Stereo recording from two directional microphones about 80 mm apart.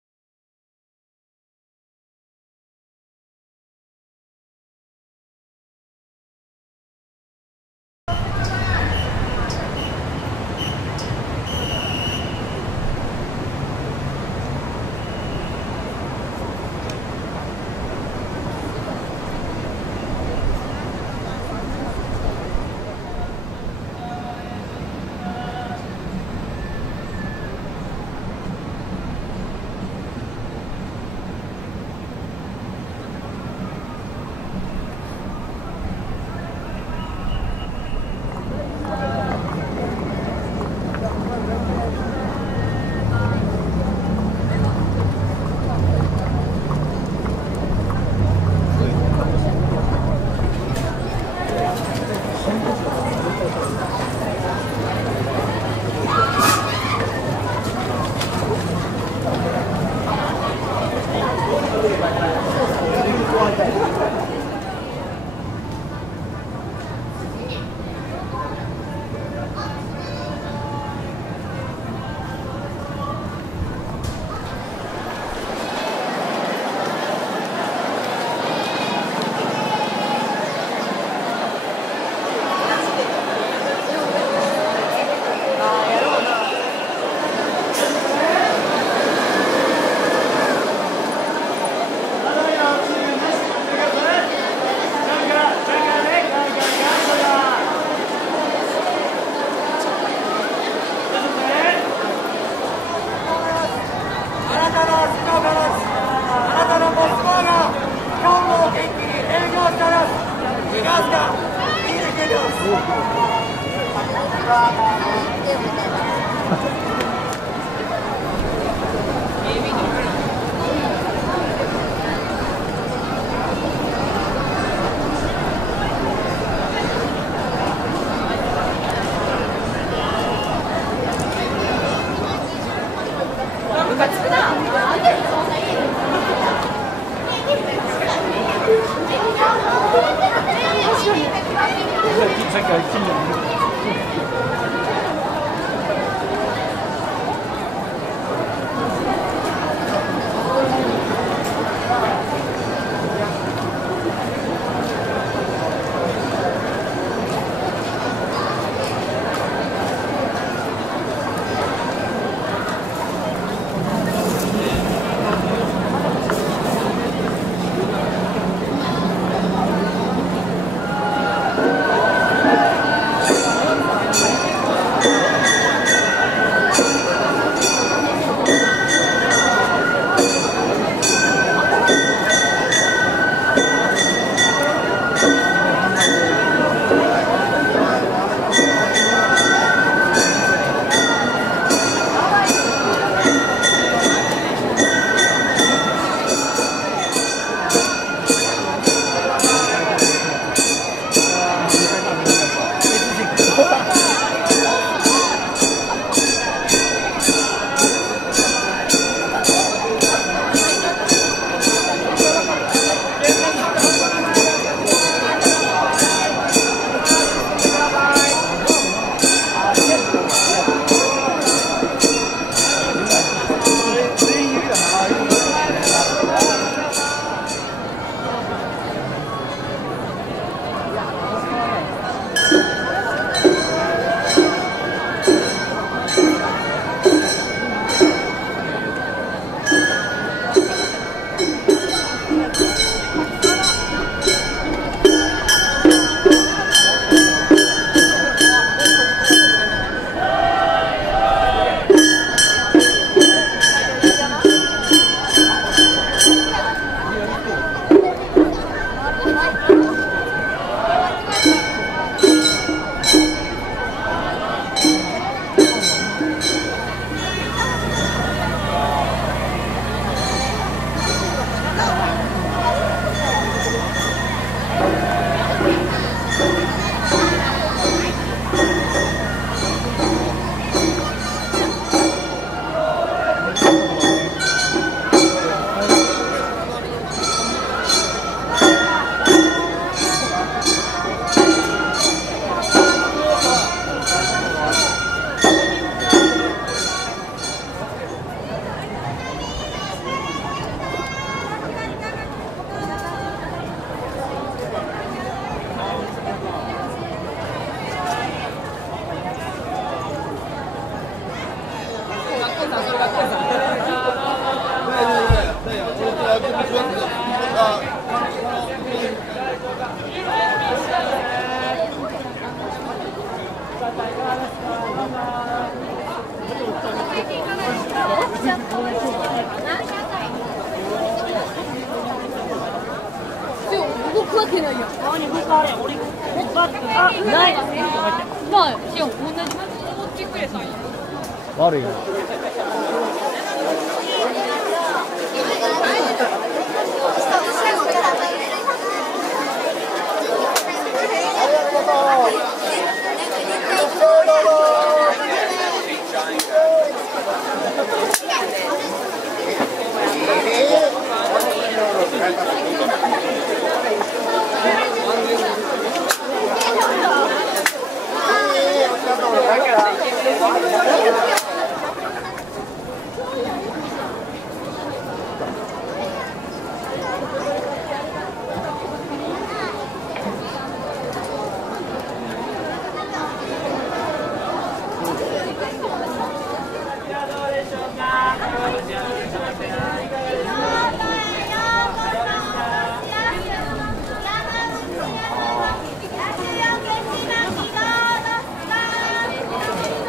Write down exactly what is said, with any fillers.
悪いな。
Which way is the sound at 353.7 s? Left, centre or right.
Centre.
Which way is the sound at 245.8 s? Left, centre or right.
Centre.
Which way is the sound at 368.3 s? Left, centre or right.
Centre.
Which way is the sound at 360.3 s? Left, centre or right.
Centre.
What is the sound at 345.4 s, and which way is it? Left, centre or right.
Chatter, centre.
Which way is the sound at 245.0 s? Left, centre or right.
Centre.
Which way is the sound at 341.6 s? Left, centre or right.
Left.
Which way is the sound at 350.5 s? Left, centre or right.
Centre.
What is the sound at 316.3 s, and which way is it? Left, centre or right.
Chatter, centre.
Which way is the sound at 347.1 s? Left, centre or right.
Centre.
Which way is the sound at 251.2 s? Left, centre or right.
Centre.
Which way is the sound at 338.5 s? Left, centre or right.
Centre.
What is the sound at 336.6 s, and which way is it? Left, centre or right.
Speech, left.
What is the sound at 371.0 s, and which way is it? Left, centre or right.
Chatter, centre.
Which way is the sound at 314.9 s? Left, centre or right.
Centre.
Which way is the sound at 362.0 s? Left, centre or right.
Centre.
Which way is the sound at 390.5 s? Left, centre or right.
Left.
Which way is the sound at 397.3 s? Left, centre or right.
Left.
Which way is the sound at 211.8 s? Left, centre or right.
Centre.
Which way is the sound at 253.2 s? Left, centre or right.
Centre.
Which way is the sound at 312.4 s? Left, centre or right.
Left.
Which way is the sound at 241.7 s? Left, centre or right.
Centre.